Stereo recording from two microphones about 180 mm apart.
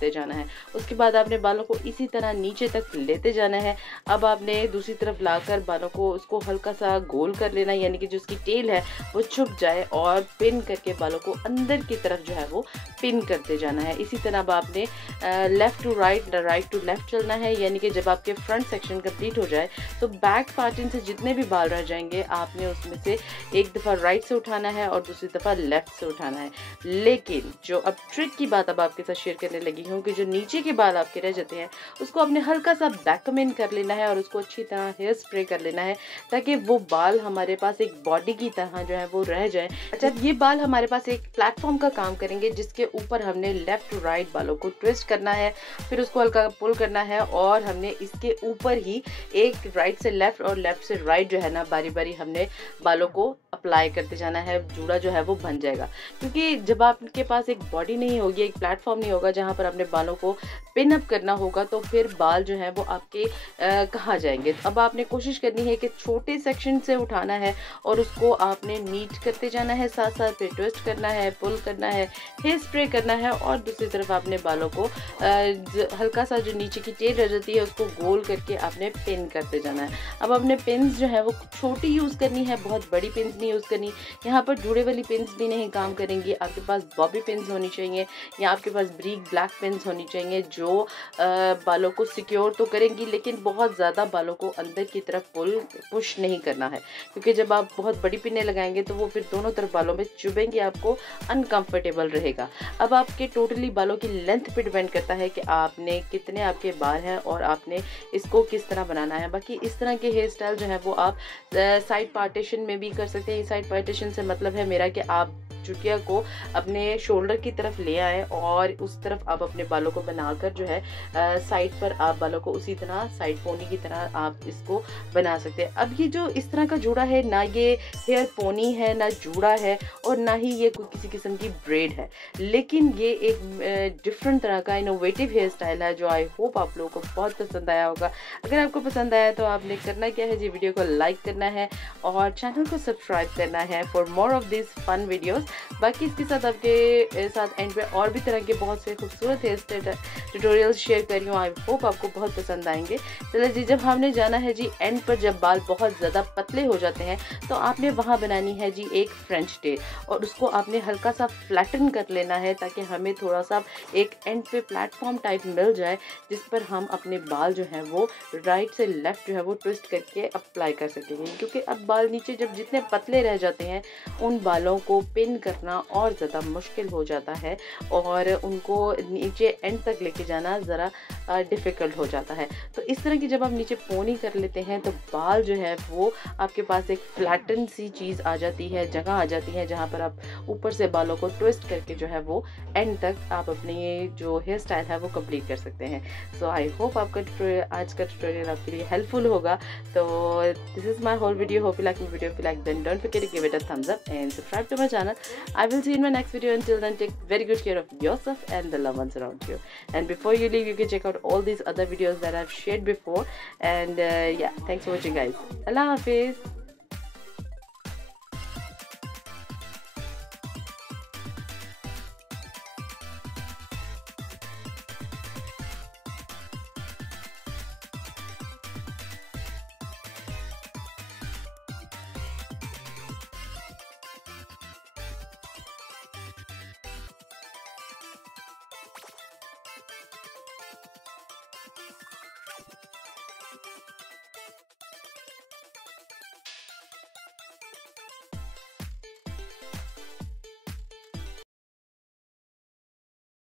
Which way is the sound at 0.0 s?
5° left (ahead or behind).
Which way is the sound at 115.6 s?
Centre (ahead or behind).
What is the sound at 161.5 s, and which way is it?
Speech, centre (ahead or behind).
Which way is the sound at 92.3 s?
Centre (ahead or behind).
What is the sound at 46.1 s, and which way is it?
Speech, centre (ahead or behind).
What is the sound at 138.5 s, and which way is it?
Speech, centre (ahead or behind).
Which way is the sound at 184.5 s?
Centre (ahead or behind).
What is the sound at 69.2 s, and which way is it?
Speech, centre (ahead or behind).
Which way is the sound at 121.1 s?
5° right (ahead or behind).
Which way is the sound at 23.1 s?
Centre (ahead or behind).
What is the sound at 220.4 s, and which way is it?
Music, centre (ahead or behind).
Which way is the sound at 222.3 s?
Centre (ahead or behind).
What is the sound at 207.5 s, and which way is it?
Speech, centre (ahead or behind).